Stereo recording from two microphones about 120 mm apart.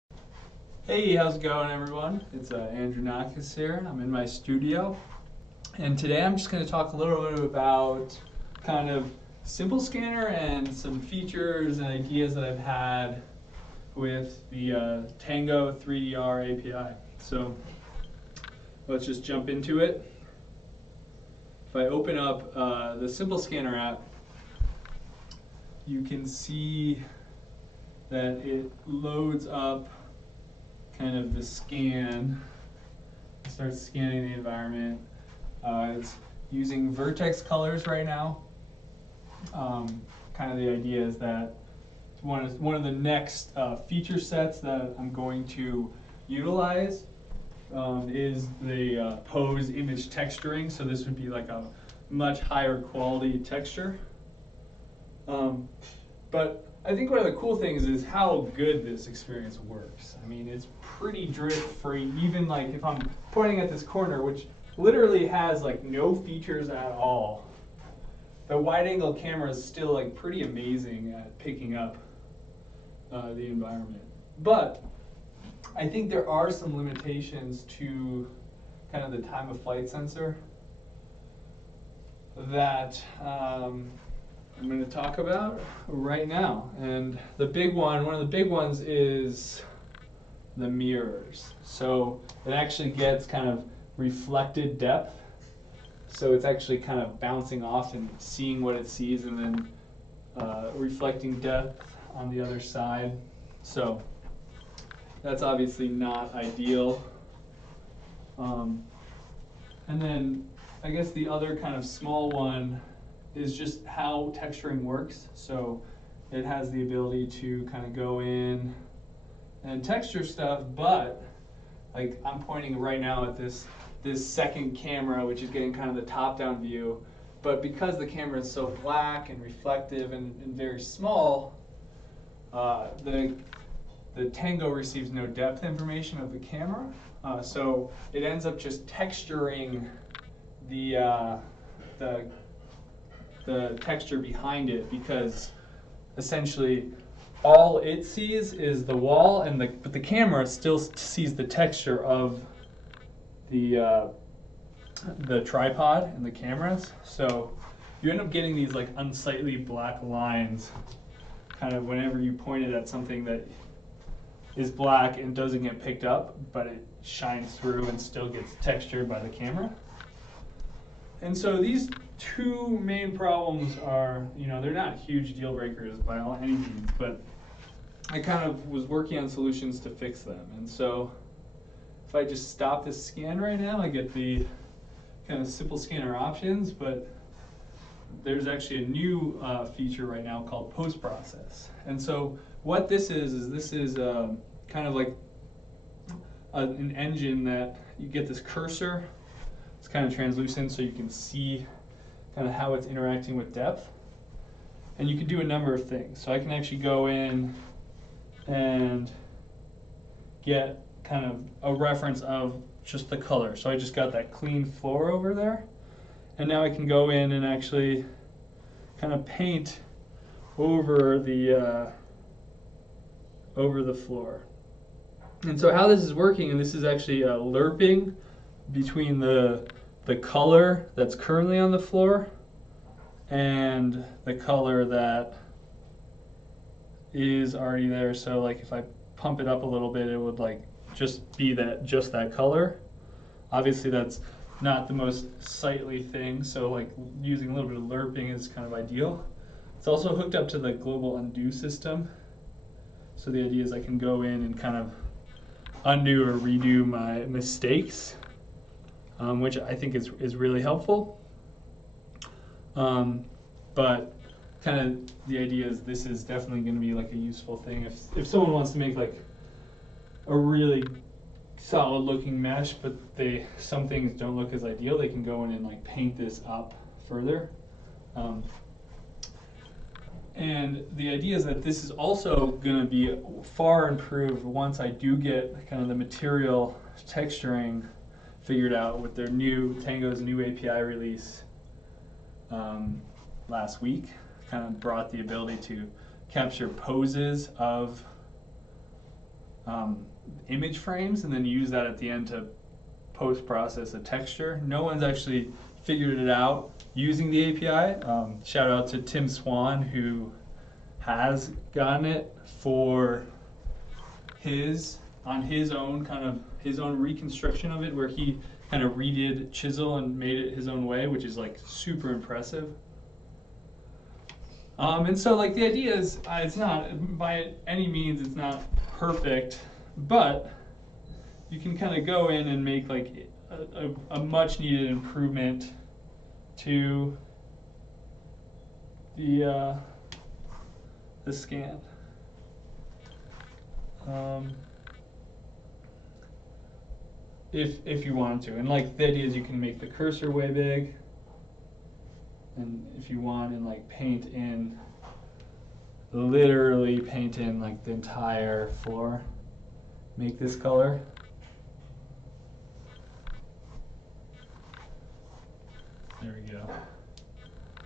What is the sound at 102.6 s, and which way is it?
Speech, 20° right (ahead or behind).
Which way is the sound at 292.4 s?
10° right (ahead or behind).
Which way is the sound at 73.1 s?
Centre (ahead or behind).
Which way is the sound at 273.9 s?
15° right (ahead or behind).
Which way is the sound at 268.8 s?
40° right (ahead or behind).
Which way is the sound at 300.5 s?
Centre (ahead or behind).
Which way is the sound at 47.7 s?
5° right (ahead or behind).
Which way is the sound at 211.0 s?
10° right (ahead or behind).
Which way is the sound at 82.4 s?
5° left (ahead or behind).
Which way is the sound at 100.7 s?
Centre (ahead or behind).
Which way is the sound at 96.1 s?
30° right (ahead or behind).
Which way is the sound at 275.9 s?
30° right (ahead or behind).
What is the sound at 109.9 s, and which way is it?
Speech, centre (ahead or behind).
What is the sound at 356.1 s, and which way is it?
Speech, 5° right (ahead or behind).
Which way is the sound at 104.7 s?
5° left (ahead or behind).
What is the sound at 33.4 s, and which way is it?
A man's voice, 5° left (ahead or behind).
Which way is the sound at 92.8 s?
30° right (ahead or behind).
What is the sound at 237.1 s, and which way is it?
Speech, centre (ahead or behind).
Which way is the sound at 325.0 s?
Centre (ahead or behind).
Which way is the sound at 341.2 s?
Centre (ahead or behind).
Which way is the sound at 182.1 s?
5° left (ahead or behind).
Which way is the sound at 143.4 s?
5° left (ahead or behind).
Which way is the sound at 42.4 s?
5° right (ahead or behind).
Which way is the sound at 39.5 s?
10° right (ahead or behind).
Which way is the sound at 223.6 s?
10° left (ahead or behind).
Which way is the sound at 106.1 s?
Centre (ahead or behind).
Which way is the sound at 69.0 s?
5° left (ahead or behind).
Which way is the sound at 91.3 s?
Centre (ahead or behind).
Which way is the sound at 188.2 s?
Centre (ahead or behind).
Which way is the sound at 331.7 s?
Centre (ahead or behind).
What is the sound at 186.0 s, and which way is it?
Speech, 5° right (ahead or behind).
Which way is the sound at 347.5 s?
10° right (ahead or behind).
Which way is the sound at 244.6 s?
10° right (ahead or behind).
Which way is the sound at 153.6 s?
20° right (ahead or behind).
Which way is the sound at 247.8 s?
15° right (ahead or behind).